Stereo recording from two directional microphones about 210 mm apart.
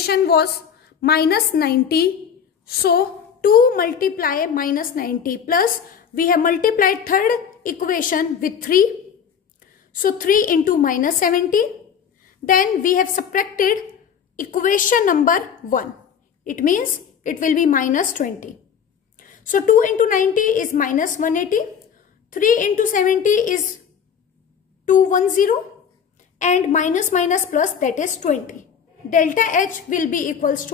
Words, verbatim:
was minus ninety. So two multiply minus ninety plus we have multiplied third equation with three. So three into minus seventy. Then we have subtracted equation number one. It means it will be minus twenty. So two into ninety is minus one hundred eighty. three into seventy is two hundred ten. And minus minus plus, that is twenty. Delta H will be equals to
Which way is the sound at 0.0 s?
50° left (ahead or behind).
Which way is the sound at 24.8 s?
35° left (ahead or behind).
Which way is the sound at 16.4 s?
40° left (ahead or behind).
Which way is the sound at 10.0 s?
40° left (ahead or behind).